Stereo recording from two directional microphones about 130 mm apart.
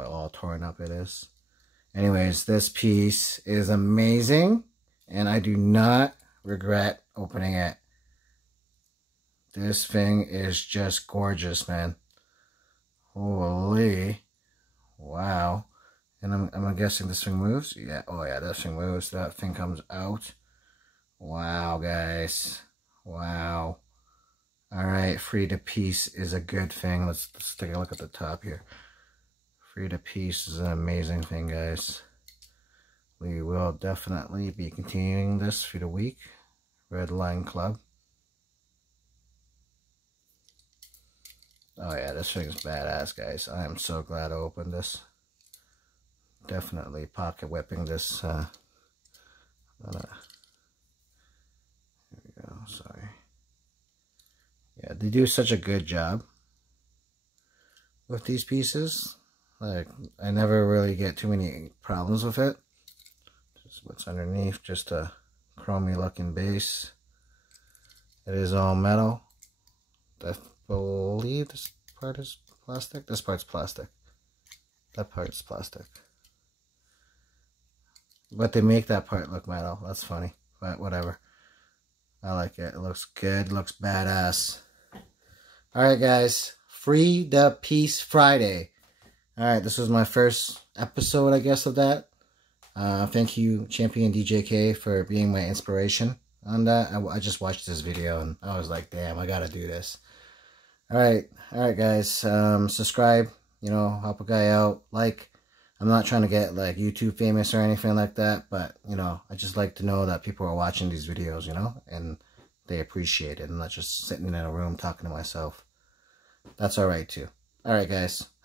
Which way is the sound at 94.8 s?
40° right (ahead or behind).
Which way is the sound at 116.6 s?
30° right (ahead or behind).